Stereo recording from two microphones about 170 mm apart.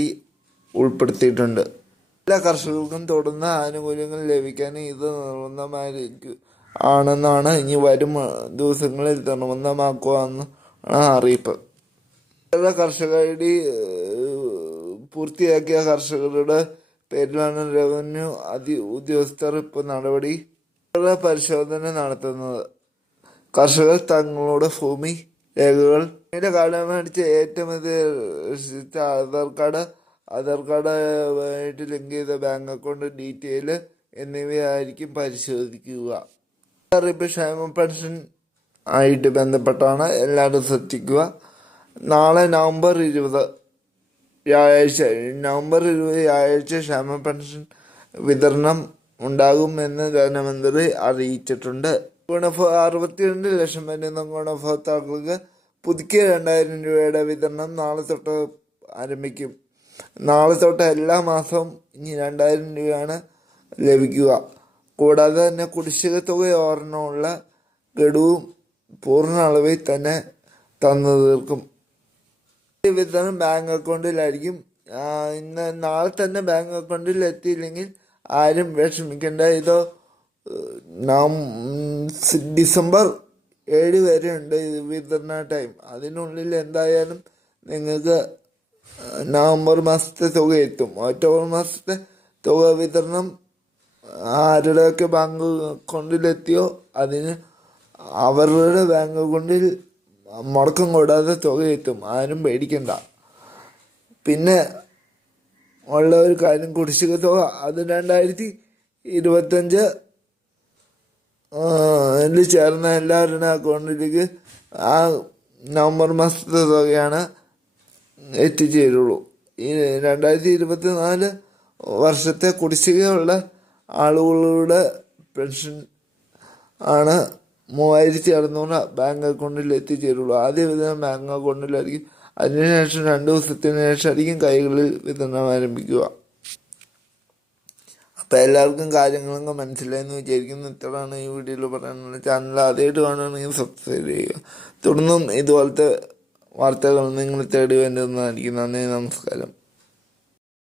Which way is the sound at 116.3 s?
Centre (ahead or behind).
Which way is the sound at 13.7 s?
35° right (ahead or behind).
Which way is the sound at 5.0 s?
30° right (ahead or behind).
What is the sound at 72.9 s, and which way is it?
A man's voice, 10° right (ahead or behind).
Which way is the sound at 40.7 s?
Centre (ahead or behind).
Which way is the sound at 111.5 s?
20° right (ahead or behind).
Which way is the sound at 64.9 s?
10° right (ahead or behind).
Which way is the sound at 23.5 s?
10° right (ahead or behind).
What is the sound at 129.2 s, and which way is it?
Speech, 5° right (ahead or behind).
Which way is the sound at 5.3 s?
10° right (ahead or behind).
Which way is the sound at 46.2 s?
5° left (ahead or behind).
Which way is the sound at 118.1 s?
10° right (ahead or behind).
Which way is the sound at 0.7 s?
5° right (ahead or behind).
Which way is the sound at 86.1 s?
10° right (ahead or behind).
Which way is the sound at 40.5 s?
30° right (ahead or behind).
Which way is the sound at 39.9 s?
30° right (ahead or behind).